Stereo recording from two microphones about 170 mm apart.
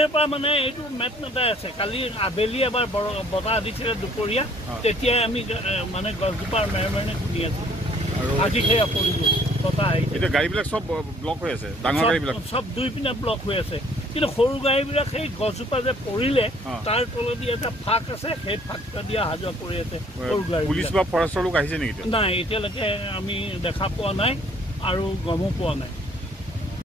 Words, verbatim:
মানে এইটো মেট নেতা আছে কালি আবেলি এবাৰ বতাহ দিছিলে দুপৰীয়া তেতিয়া আমি মানে গছজোপাৰ মেৰমেৰণি শুনি আছো আৰু আজি সেই অপৰিব বতাহ আহিছে এতিয়া গাড়ীবিলাক সব ব্লক হৈ আছে ডাঙৰ গাড়ীবিলাক সব দুই পিনে ব্লক হৈ আছে কিন্তু সৰু গাড়ীবিলাক সেই গছজোপা যে পৰিলে তাৰ তলেদি এটা ফাঁক আছে সেই ফাঁকটা দিয়া অহা যোৱা কৰি আছে সৰু গাড়ী পুলিচ বা ফৰেষ্টৰ লোক আহিছে নেকি নাই এতিয়ালৈকে আমি দেখা পোৱা নাই আৰু গমো পোৱা নাই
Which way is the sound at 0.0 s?
35° left (ahead or behind).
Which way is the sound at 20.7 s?
5° left (ahead or behind).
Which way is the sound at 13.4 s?
35° left (ahead or behind).